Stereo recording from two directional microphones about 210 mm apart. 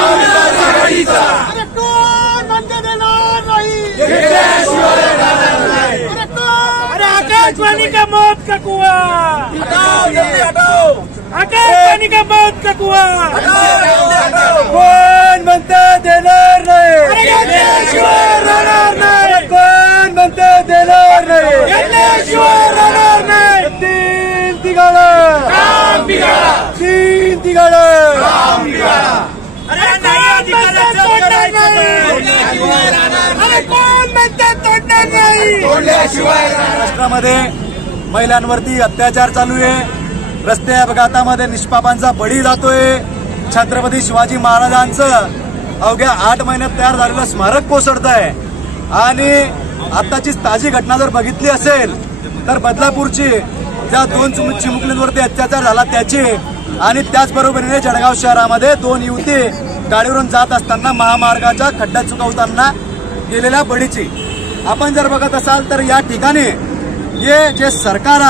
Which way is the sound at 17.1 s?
20° right (ahead or behind).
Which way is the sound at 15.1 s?
5° right (ahead or behind).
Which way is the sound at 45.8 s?
Centre (ahead or behind).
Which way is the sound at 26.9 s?
5° right (ahead or behind).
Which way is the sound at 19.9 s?
5° right (ahead or behind).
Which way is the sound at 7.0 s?
20° right (ahead or behind).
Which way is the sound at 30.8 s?
20° right (ahead or behind).